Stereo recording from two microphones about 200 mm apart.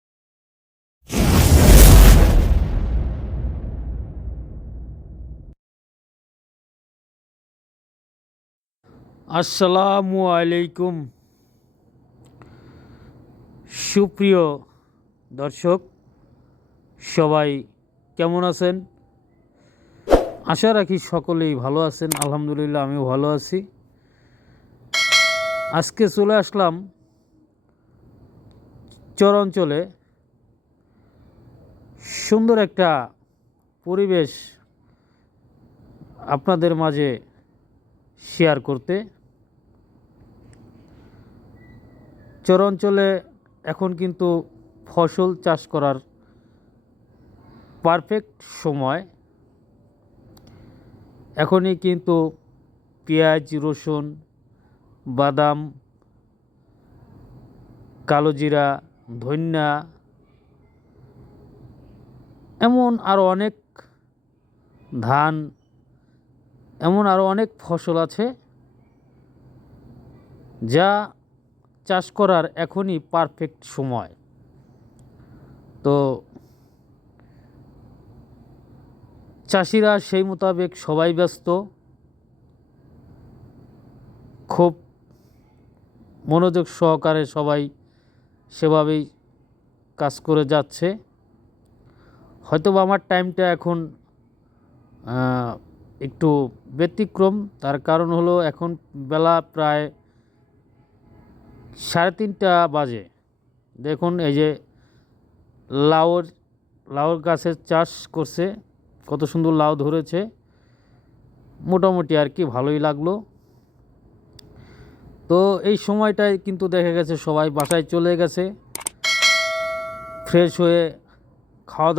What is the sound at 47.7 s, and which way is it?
Speech, 15° right (ahead or behind).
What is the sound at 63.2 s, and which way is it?
Speech, 20° right (ahead or behind).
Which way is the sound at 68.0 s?
5° left (ahead or behind).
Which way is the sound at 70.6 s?
5° left (ahead or behind).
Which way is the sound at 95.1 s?
15° right (ahead or behind).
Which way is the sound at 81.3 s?
5° left (ahead or behind).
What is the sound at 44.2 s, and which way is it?
Speech, 10° left (ahead or behind).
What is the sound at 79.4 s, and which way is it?
Speech, 15° right (ahead or behind).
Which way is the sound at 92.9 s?
5° left (ahead or behind).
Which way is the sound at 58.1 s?
15° right (ahead or behind).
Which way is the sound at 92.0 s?
5° left (ahead or behind).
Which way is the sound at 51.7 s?
10° left (ahead or behind).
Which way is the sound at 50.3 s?
10° left (ahead or behind).